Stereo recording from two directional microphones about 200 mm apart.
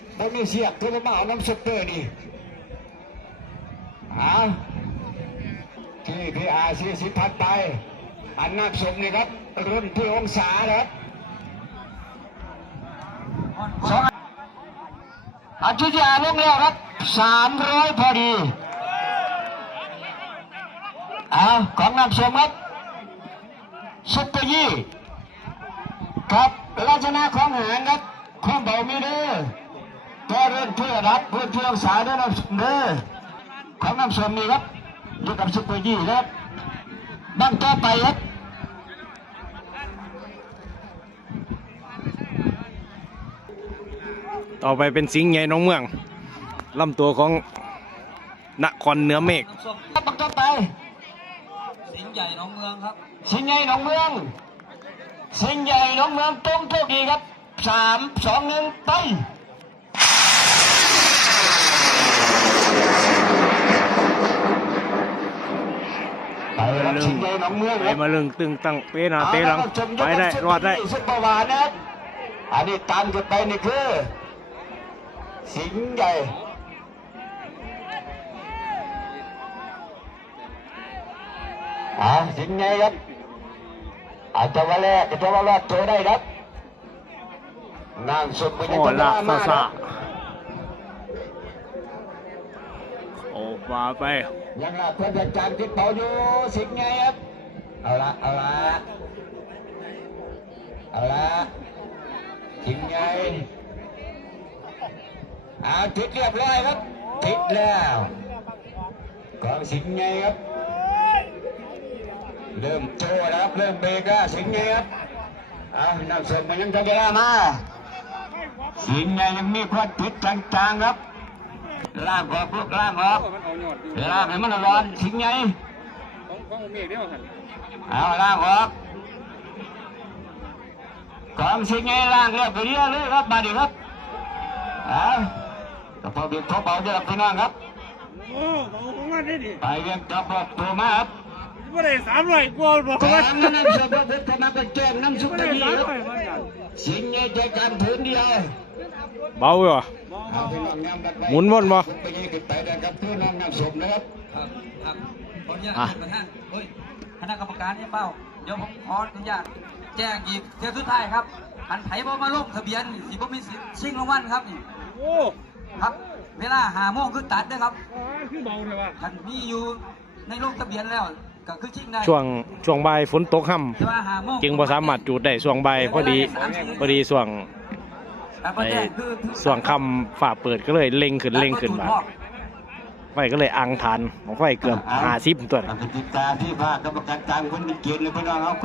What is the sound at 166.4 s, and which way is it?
A man's voice, 15° left (ahead or behind).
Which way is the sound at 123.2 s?
50° right (ahead or behind).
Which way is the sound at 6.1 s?
50° left (ahead or behind).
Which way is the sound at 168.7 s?
60° right (ahead or behind).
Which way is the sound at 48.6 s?
5° right (ahead or behind).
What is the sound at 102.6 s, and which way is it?
Speech, 55° left (ahead or behind).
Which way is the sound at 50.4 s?
10° left (ahead or behind).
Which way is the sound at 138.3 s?
55° right (ahead or behind).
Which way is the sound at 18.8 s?
5° left (ahead or behind).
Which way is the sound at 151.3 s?
15° left (ahead or behind).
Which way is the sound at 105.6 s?
60° left (ahead or behind).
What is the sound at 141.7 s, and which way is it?
Speech, 55° right (ahead or behind).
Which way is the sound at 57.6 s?
10° left (ahead or behind).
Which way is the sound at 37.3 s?
25° left (ahead or behind).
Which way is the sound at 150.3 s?
45° left (ahead or behind).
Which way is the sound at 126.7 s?
55° right (ahead or behind).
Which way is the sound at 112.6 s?
55° left (ahead or behind).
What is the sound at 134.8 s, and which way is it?
A man's voice, centre (ahead or behind).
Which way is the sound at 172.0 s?
10° right (ahead or behind).